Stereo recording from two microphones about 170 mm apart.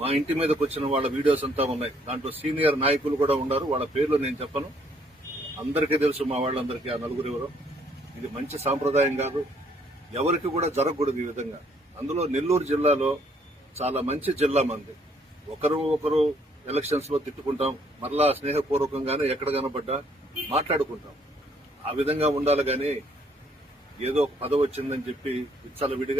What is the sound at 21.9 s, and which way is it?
Speech, 35° right (ahead or behind).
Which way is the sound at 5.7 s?
35° right (ahead or behind).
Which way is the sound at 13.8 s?
40° right (ahead or behind).